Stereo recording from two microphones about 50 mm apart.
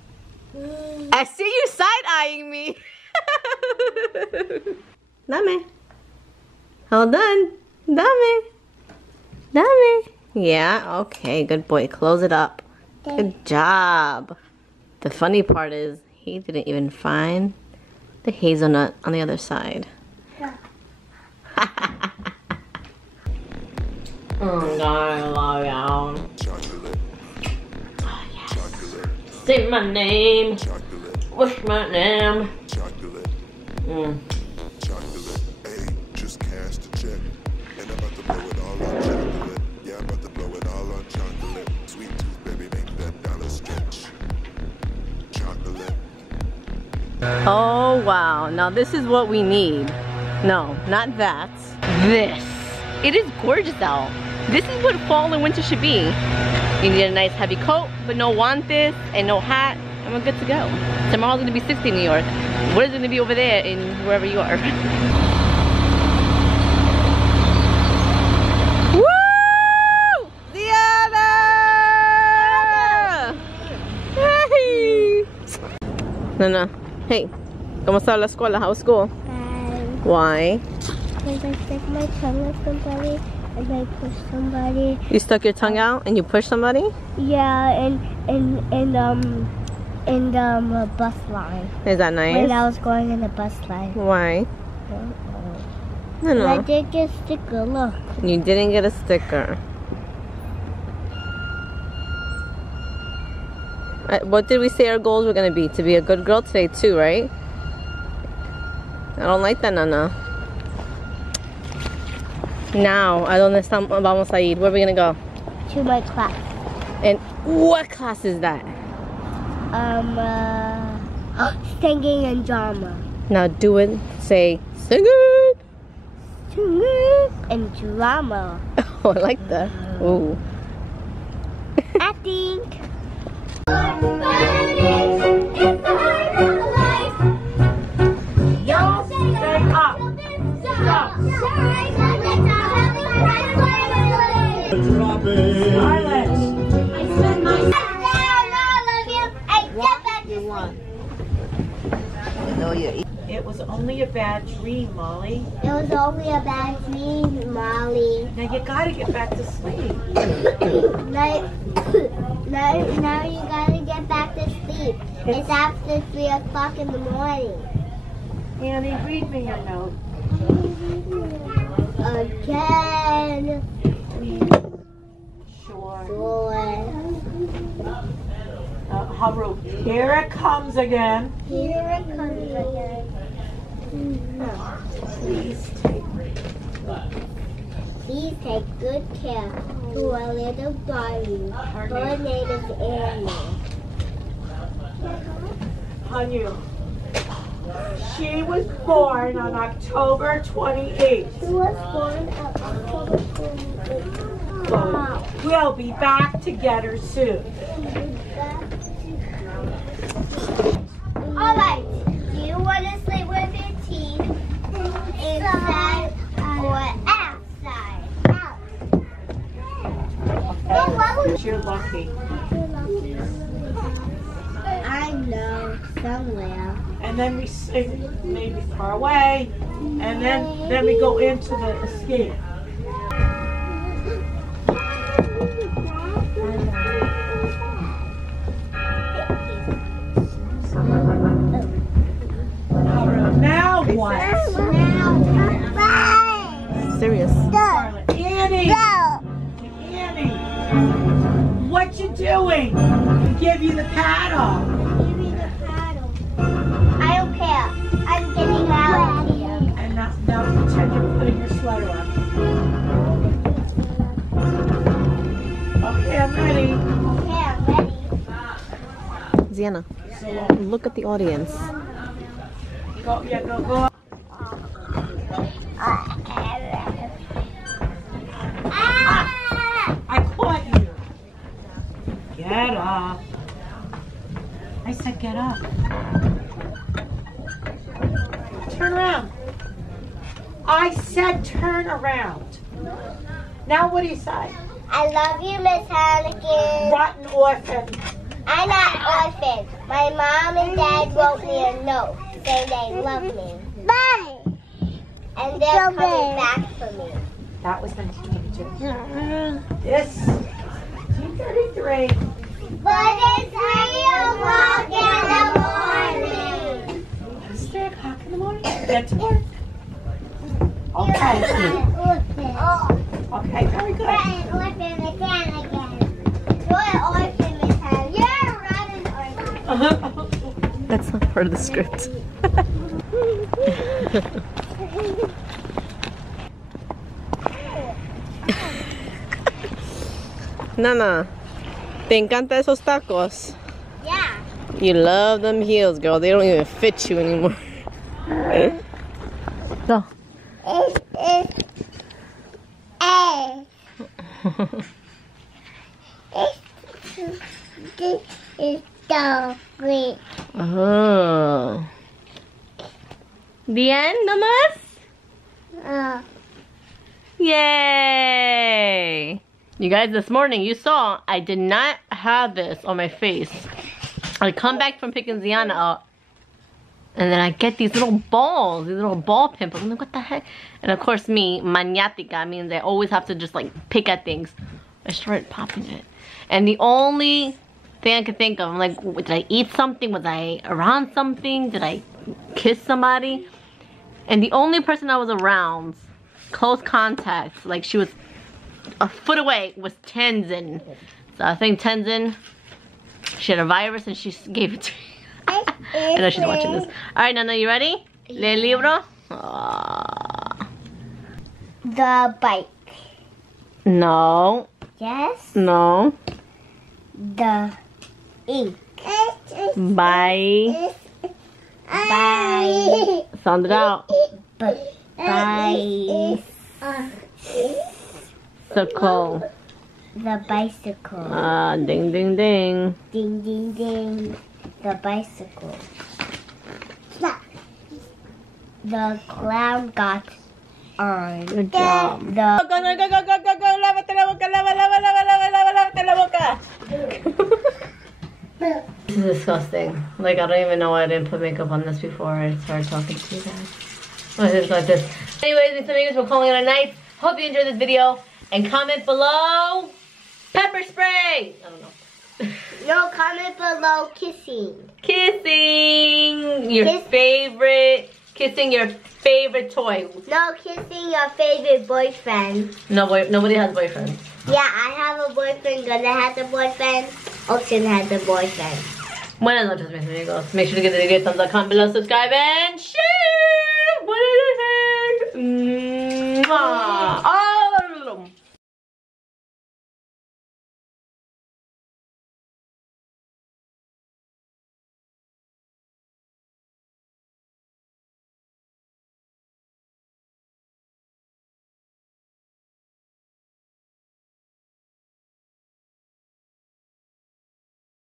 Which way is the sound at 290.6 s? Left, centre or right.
Centre.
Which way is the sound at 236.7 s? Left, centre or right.
Centre.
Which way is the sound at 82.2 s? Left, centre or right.
Centre.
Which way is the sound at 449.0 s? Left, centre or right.
Centre.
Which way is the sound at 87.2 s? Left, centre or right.
Centre.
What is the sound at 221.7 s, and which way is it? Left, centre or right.
Music, centre.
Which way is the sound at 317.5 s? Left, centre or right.
Centre.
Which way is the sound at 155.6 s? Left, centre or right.
Centre.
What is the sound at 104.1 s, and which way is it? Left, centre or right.
Speech, centre.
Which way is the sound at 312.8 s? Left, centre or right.
Centre.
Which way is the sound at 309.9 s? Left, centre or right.
Centre.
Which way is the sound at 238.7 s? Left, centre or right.
Centre.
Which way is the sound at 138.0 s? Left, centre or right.
Right.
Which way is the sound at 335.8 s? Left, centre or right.
Right.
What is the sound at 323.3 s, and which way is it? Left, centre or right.
Speech, centre.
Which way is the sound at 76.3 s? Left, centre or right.
Left.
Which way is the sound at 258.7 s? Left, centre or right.
Centre.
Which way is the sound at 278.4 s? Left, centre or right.
Centre.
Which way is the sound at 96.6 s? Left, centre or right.
Centre.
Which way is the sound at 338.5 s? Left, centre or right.
Centre.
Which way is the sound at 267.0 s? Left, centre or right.
Centre.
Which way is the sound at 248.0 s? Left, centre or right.
Centre.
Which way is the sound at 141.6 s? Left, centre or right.
Right.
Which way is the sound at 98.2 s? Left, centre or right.
Left.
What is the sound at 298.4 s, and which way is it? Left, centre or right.
Speech, centre.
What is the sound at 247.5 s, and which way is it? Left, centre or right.
Music, left.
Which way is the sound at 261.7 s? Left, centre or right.
Centre.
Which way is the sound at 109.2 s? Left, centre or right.
Centre.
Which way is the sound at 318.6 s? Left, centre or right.
Centre.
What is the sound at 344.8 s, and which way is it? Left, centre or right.
Speech, centre.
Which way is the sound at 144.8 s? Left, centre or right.
Centre.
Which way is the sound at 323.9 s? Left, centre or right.
Centre.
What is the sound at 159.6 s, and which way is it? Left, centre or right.
A child's voice, centre.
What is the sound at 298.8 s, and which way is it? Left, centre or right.
A child's voice, centre.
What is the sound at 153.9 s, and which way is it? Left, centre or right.
A child's voice, centre.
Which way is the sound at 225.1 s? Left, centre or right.
Centre.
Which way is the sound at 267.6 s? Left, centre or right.
Centre.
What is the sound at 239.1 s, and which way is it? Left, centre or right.
Music, centre.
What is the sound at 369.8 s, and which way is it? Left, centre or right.
A woman's voice, centre.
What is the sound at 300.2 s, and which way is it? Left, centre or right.
Child singing, centre.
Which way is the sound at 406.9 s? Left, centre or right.
Centre.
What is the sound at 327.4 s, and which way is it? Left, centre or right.
Children playing, centre.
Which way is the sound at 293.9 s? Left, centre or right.
Centre.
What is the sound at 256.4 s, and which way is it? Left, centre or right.
Music, centre.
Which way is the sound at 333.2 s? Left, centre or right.
Right.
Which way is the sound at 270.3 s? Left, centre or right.
Centre.